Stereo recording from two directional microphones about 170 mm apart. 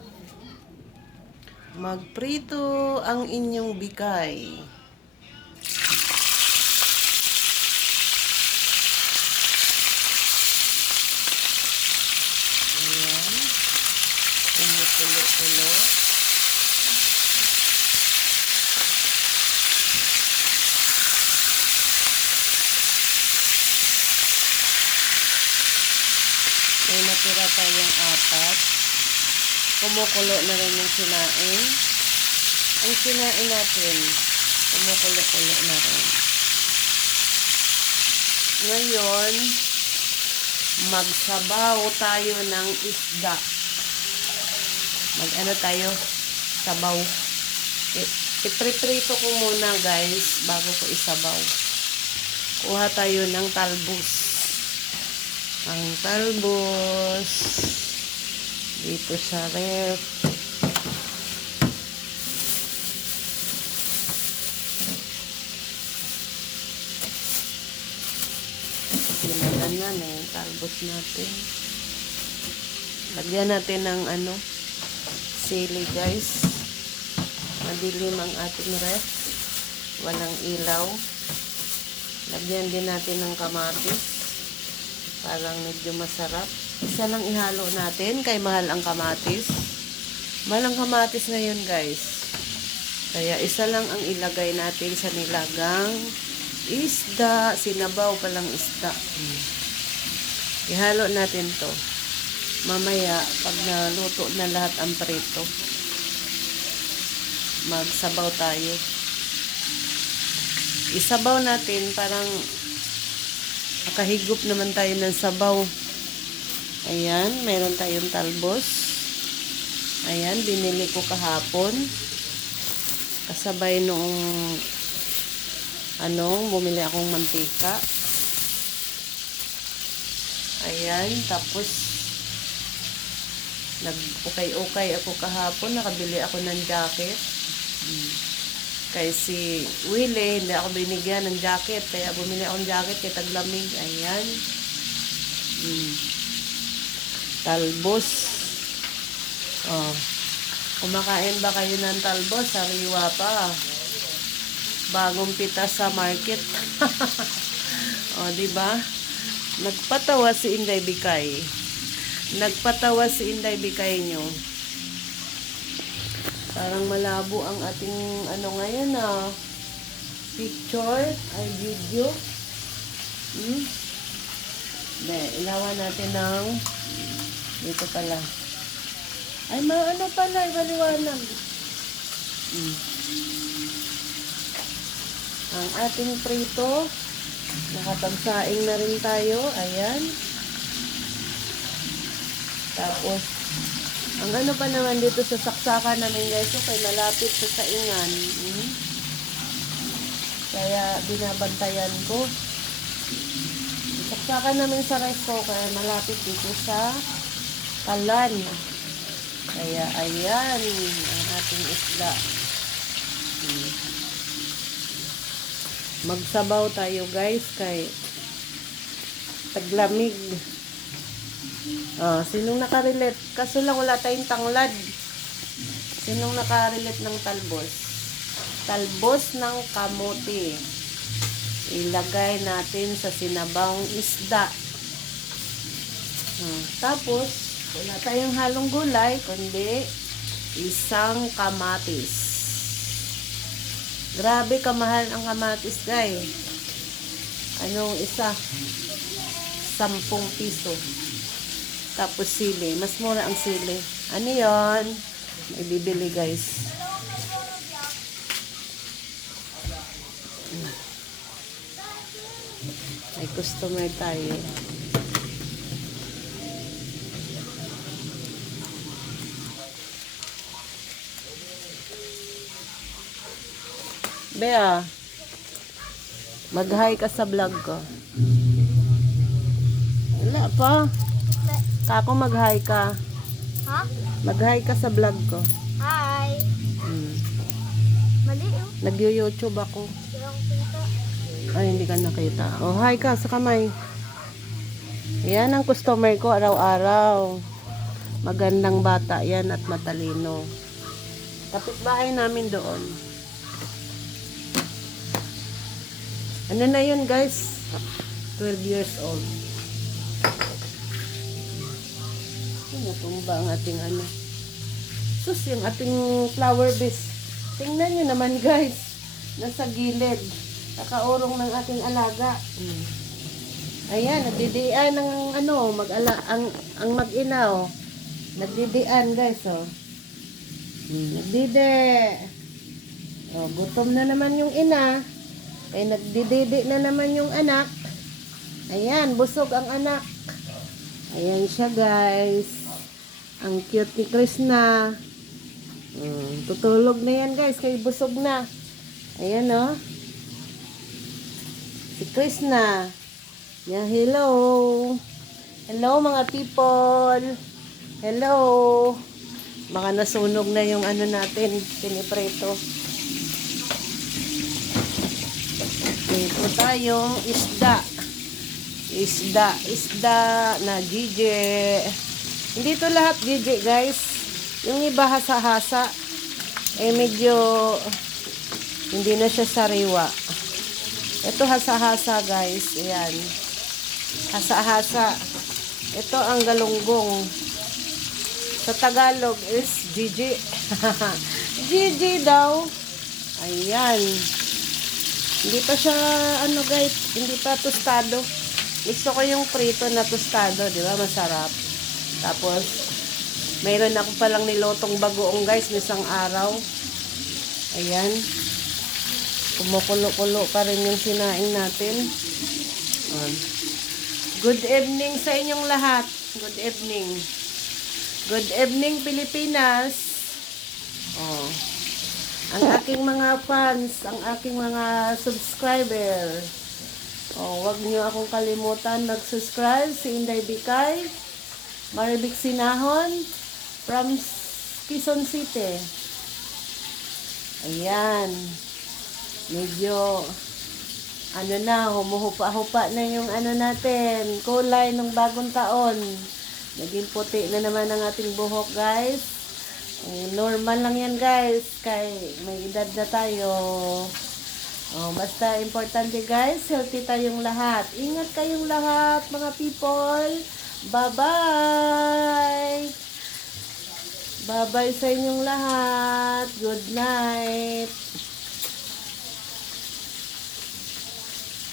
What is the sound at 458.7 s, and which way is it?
Speech, 5° left (ahead or behind).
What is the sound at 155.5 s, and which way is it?
Frying, 10° left (ahead or behind).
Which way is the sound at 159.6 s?
15° left (ahead or behind).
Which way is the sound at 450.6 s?
Centre (ahead or behind).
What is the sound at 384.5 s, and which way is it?
Frying, 5° left (ahead or behind).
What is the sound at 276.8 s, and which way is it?
Speech, 10° left (ahead or behind).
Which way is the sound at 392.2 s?
Centre (ahead or behind).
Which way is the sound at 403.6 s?
10° left (ahead or behind).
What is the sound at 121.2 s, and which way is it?
Frying, 10° left (ahead or behind).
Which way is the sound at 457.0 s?
10° left (ahead or behind).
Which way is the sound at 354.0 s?
25° right (ahead or behind).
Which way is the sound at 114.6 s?
10° left (ahead or behind).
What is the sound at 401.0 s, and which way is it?
Frying, 10° left (ahead or behind).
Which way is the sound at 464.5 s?
5° left (ahead or behind).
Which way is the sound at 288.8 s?
5° left (ahead or behind).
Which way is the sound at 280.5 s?
20° left (ahead or behind).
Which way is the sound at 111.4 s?
10° left (ahead or behind).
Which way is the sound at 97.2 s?
10° left (ahead or behind).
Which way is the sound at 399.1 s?
5° left (ahead or behind).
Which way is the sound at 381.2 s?
5° left (ahead or behind).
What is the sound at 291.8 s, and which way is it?
Speech, 10° left (ahead or behind).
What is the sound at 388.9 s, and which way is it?
Frying, centre (ahead or behind).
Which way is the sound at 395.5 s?
Centre (ahead or behind).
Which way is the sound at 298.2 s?
5° left (ahead or behind).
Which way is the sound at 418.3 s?
5° left (ahead or behind).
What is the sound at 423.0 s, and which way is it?
Speech, 30° left (ahead or behind).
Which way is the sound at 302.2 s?
5° left (ahead or behind).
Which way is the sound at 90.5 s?
10° left (ahead or behind).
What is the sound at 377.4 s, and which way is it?
Frying, 5° left (ahead or behind).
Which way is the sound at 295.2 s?
10° left (ahead or behind).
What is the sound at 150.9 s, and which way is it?
Sizzle, 20° left (ahead or behind).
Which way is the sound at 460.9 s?
5° left (ahead or behind).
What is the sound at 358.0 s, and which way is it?
Speech, 10° right (ahead or behind).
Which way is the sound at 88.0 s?
5° left (ahead or behind).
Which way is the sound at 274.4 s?
5° right (ahead or behind).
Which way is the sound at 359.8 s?
Centre (ahead or behind).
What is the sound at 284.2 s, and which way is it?
Speech, 30° left (ahead or behind).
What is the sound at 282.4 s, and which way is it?
Speech, 15° left (ahead or behind).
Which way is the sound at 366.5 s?
20° left (ahead or behind).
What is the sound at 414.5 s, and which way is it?
Frying, 5° left (ahead or behind).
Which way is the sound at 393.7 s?
10° left (ahead or behind).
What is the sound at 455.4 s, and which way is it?
Speech, centre (ahead or behind).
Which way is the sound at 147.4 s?
10° left (ahead or behind).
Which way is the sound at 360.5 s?
10° left (ahead or behind).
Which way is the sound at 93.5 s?
15° left (ahead or behind).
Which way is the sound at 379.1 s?
Centre (ahead or behind).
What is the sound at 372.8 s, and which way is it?
Frying, centre (ahead or behind).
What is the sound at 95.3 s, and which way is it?
Frying, 10° left (ahead or behind).